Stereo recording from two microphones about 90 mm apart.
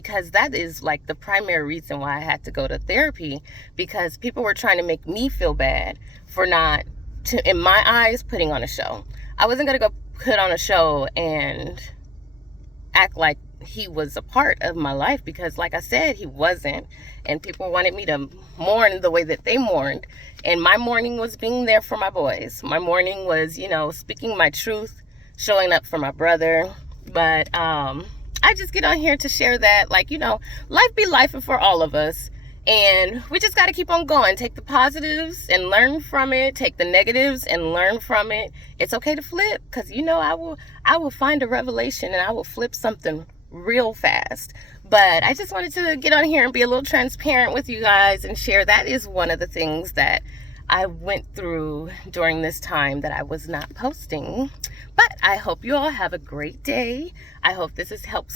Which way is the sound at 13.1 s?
40° right (ahead or behind).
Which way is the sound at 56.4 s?
25° right (ahead or behind).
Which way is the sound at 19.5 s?
50° right (ahead or behind).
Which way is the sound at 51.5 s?
35° right (ahead or behind).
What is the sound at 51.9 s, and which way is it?
Speech, 50° right (ahead or behind).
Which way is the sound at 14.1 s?
40° right (ahead or behind).